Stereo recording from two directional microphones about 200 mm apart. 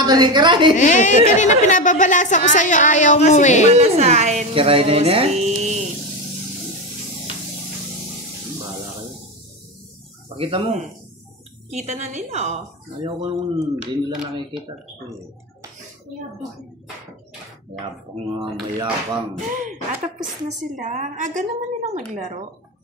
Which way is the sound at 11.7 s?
35° right (ahead or behind).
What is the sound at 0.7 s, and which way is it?
Speech, 40° left (ahead or behind).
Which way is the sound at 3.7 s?
35° right (ahead or behind).